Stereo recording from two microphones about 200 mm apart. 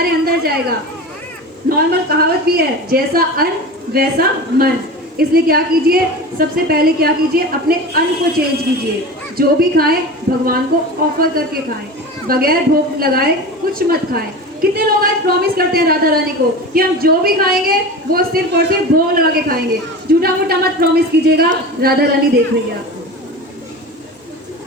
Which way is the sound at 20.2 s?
50° right (ahead or behind).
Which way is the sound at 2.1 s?
50° right (ahead or behind).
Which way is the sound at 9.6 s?
50° right (ahead or behind).